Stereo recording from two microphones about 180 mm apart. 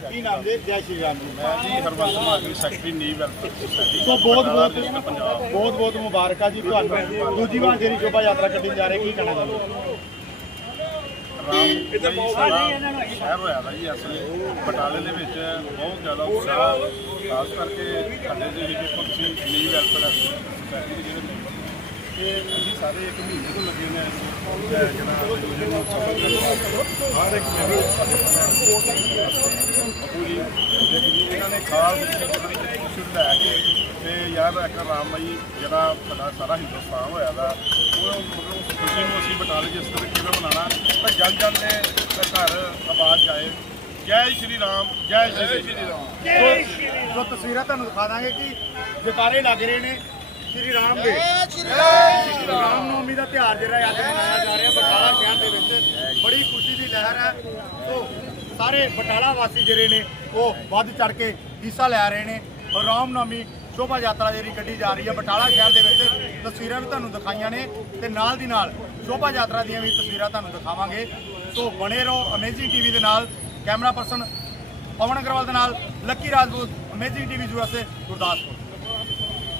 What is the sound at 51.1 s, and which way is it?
Speech, 40° right (ahead or behind).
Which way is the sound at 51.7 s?
15° right (ahead or behind).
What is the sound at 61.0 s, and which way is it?
A man's voice, 20° left (ahead or behind).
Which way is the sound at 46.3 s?
40° left (ahead or behind).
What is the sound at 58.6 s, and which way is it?
Speech, 35° left (ahead or behind).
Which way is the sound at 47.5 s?
15° left (ahead or behind).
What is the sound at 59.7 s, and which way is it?
Speech, 55° left (ahead or behind).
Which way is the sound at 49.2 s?
40° left (ahead or behind).